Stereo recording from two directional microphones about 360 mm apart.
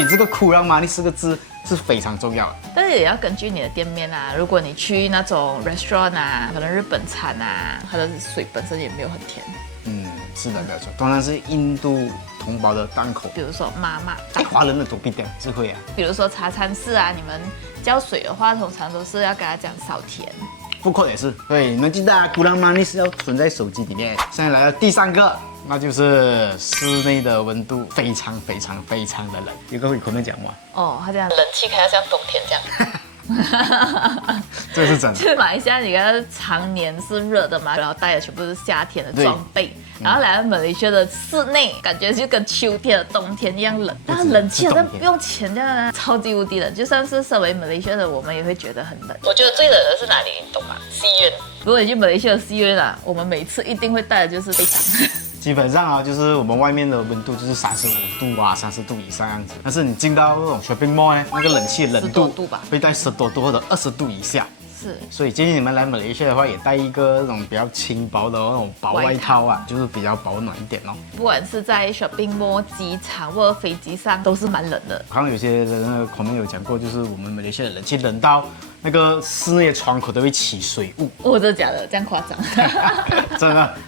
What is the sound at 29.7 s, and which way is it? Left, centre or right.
Speech, left.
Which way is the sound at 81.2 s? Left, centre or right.
Right.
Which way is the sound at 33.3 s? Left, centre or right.
Right.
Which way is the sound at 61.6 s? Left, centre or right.
Left.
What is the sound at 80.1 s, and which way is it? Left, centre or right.
Speech, left.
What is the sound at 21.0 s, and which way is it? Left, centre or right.
Speech, left.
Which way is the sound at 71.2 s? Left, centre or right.
Right.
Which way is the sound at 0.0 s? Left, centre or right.
Left.